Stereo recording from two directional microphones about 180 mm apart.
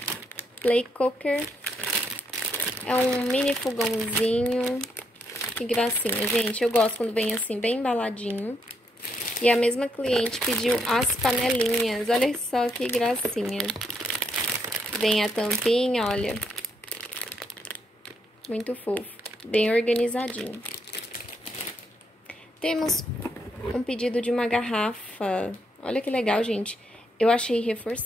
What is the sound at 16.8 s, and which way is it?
Crumpling, 10° left (ahead or behind).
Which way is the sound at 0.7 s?
5° left (ahead or behind).